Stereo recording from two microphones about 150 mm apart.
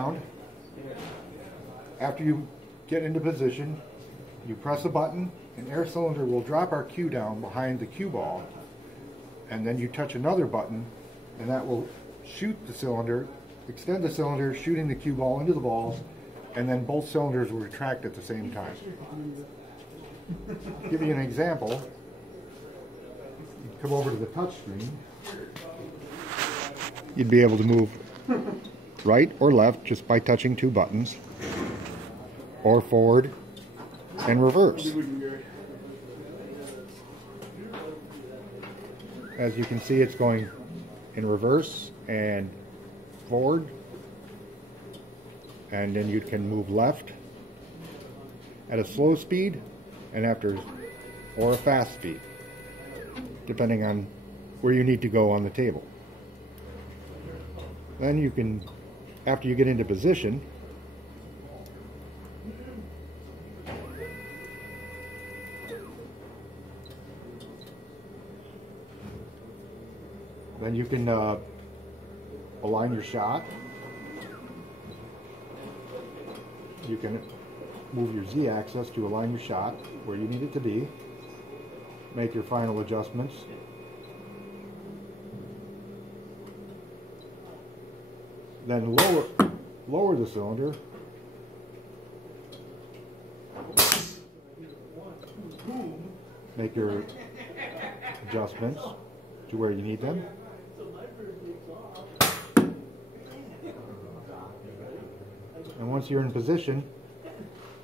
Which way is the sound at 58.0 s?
60° right (ahead or behind).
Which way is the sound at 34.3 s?
60° right (ahead or behind).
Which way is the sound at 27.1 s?
60° right (ahead or behind).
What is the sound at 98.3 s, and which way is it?
Speech, 40° right (ahead or behind).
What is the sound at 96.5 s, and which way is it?
A man's voice, 40° right (ahead or behind).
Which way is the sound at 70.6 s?
35° right (ahead or behind).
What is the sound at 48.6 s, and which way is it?
Speech, 65° right (ahead or behind).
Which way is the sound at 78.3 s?
40° right (ahead or behind).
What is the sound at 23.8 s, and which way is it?
Speech, 10° right (ahead or behind).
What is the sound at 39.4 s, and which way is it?
Speech, 70° right (ahead or behind).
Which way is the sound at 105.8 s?
40° right (ahead or behind).